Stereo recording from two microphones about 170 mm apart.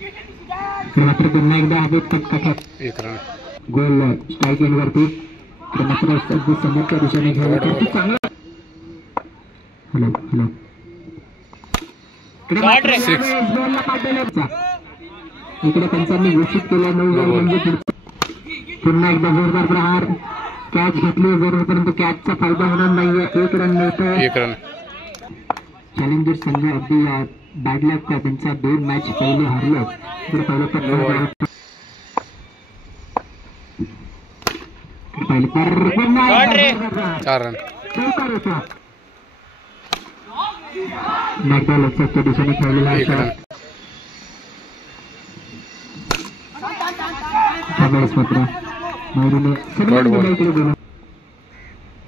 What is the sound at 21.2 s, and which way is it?
A man's voice, 15° left (ahead or behind).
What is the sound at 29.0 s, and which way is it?
Speech, 35° left (ahead or behind).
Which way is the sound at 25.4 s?
20° left (ahead or behind).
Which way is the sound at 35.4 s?
15° left (ahead or behind).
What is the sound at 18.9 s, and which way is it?
A man's voice, 20° left (ahead or behind).